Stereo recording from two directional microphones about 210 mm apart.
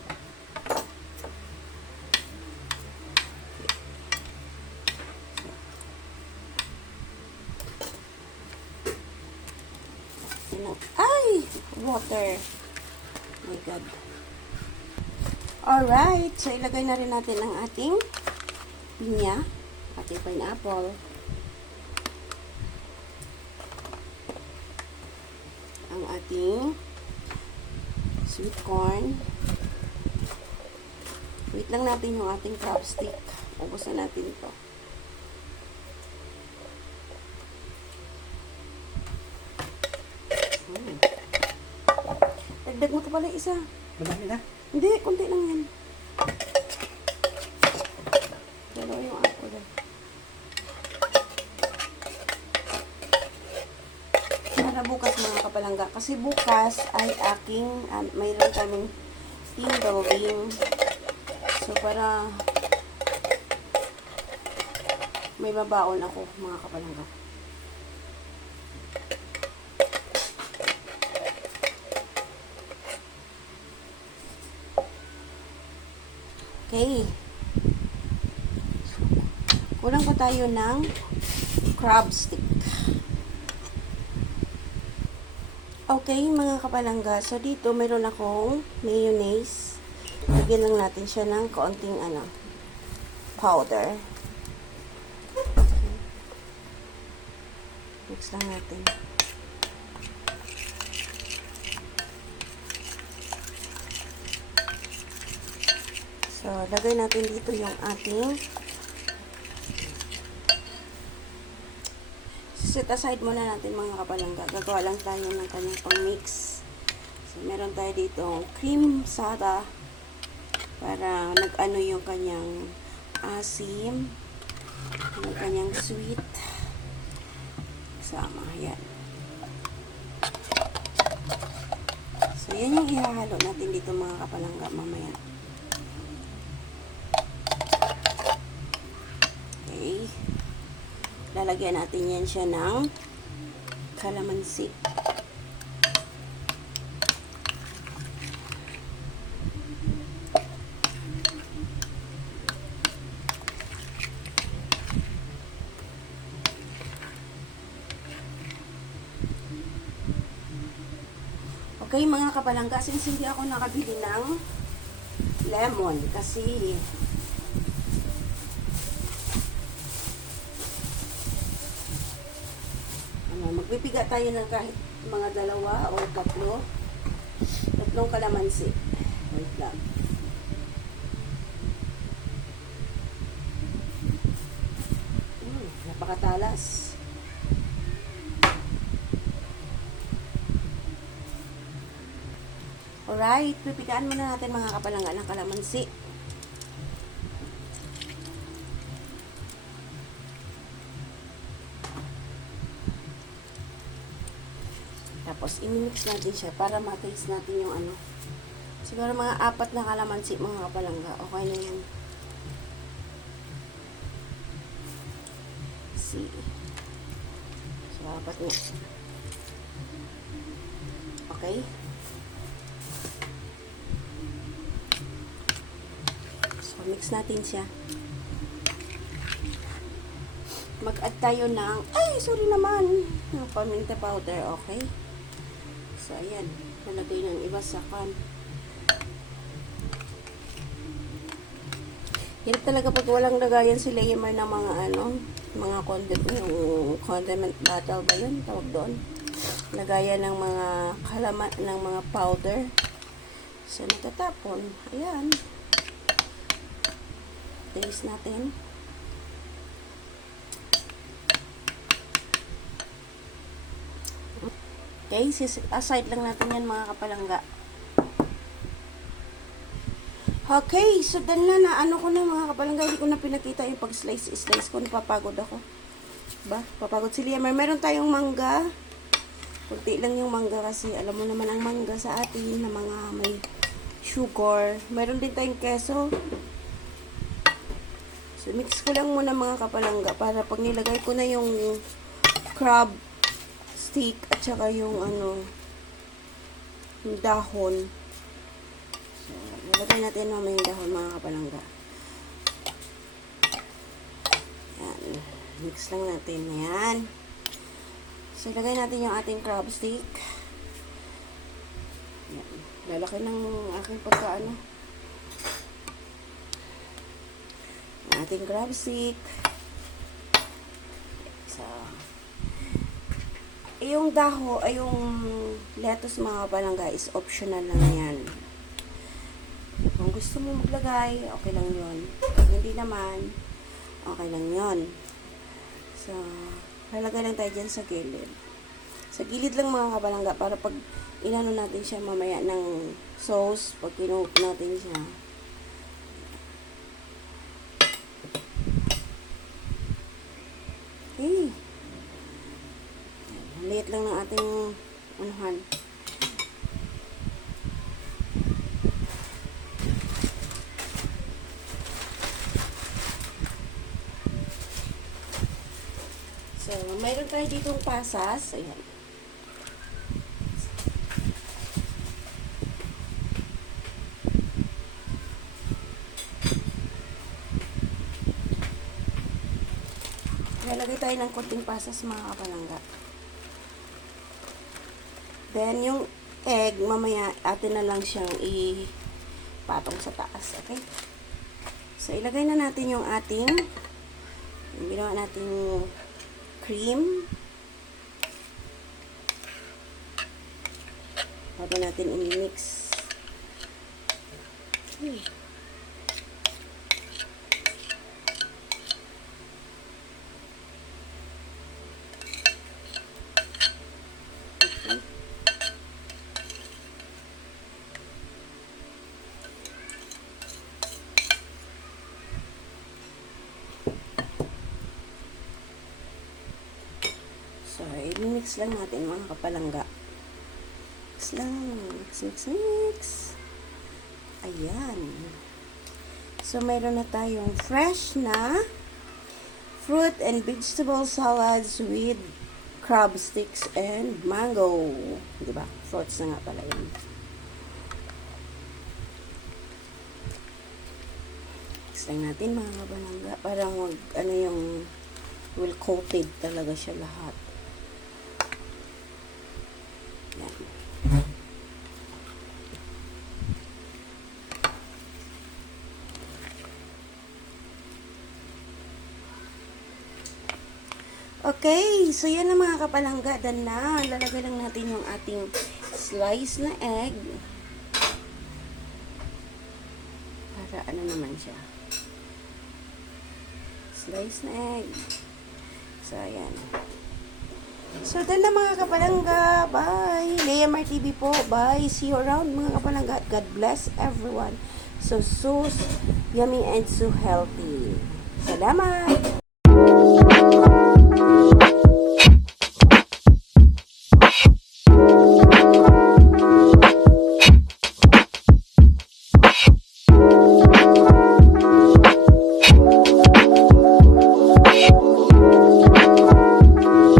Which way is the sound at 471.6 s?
15° right (ahead or behind).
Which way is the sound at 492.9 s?
15° right (ahead or behind).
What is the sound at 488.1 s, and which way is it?
Speech, 20° right (ahead or behind).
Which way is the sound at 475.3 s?
Centre (ahead or behind).